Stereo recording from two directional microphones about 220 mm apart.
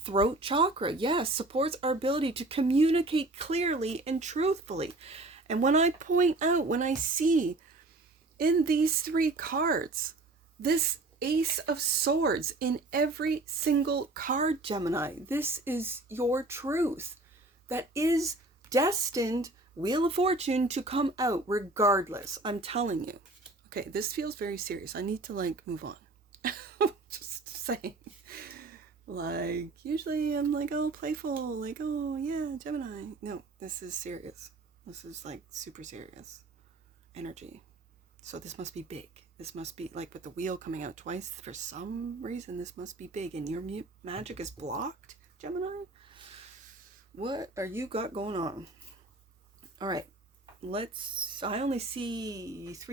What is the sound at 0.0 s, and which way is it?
Speech, 25° right (ahead or behind).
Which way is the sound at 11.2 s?
45° right (ahead or behind).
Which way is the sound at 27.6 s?
40° right (ahead or behind).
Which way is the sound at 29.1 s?
45° right (ahead or behind).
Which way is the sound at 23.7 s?
45° right (ahead or behind).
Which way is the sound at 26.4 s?
45° right (ahead or behind).